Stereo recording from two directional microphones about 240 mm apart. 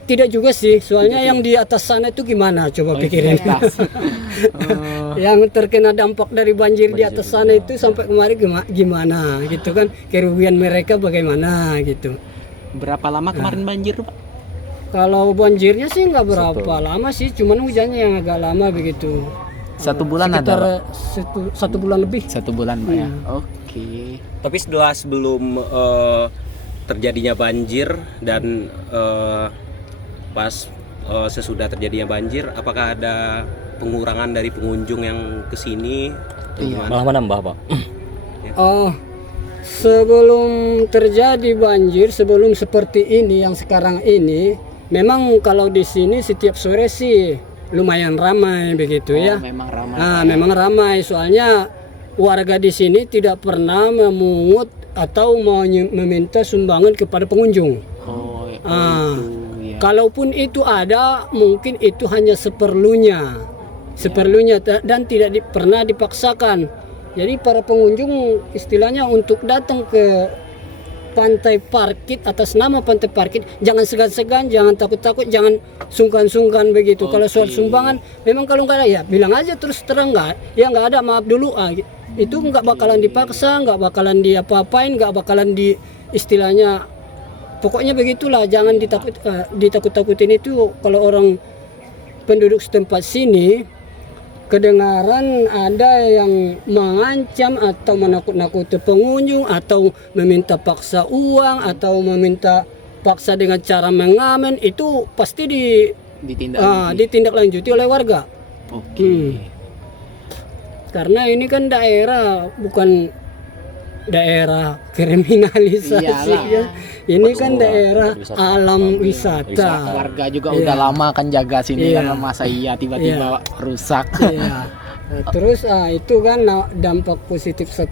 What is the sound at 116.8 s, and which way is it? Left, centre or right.
Speech, left.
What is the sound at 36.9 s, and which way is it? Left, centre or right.
A man's voice, right.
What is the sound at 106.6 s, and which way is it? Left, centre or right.
Speech, left.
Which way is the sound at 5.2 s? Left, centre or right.
Left.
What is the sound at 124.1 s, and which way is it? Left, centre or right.
Speech, centre.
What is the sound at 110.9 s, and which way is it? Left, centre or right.
Speech, left.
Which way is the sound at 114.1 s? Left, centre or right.
Left.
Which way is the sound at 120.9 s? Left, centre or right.
Centre.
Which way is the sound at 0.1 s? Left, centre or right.
Left.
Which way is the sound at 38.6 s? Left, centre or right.
Left.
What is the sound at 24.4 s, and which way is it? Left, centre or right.
A man's voice, left.